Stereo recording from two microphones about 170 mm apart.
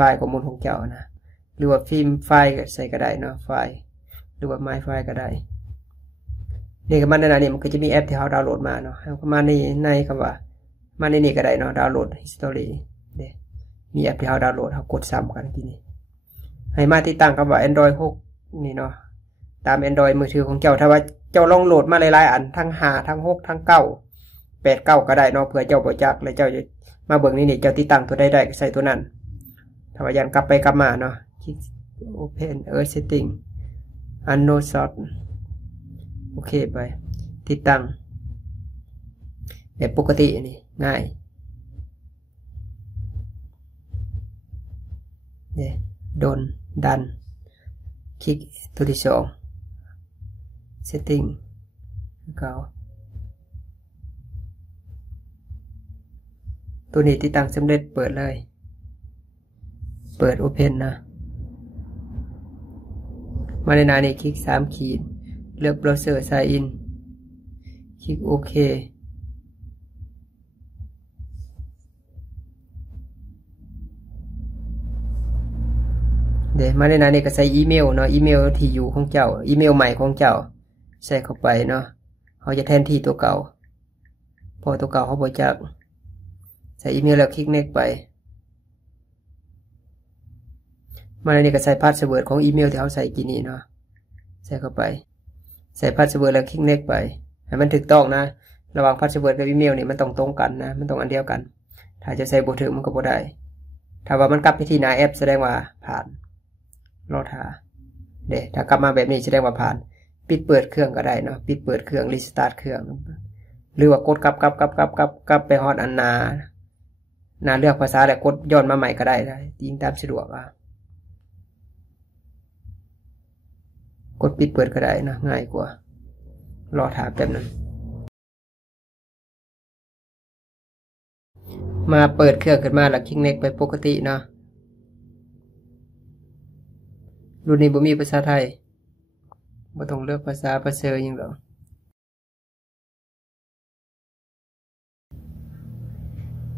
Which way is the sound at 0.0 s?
15° right (ahead or behind).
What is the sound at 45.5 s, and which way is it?
Speech, 15° right (ahead or behind).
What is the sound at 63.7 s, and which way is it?
Speech, 10° right (ahead or behind).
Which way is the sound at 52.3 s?
15° right (ahead or behind).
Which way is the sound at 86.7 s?
20° right (ahead or behind).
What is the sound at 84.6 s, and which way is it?
Speech, 20° right (ahead or behind).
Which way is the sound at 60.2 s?
10° right (ahead or behind).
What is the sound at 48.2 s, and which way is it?
Speech, 20° right (ahead or behind).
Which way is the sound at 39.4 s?
15° right (ahead or behind).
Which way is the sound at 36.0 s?
15° right (ahead or behind).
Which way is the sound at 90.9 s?
15° right (ahead or behind).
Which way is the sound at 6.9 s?
20° right (ahead or behind).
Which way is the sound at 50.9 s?
20° right (ahead or behind).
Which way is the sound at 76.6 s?
15° right (ahead or behind).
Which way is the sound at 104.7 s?
15° right (ahead or behind).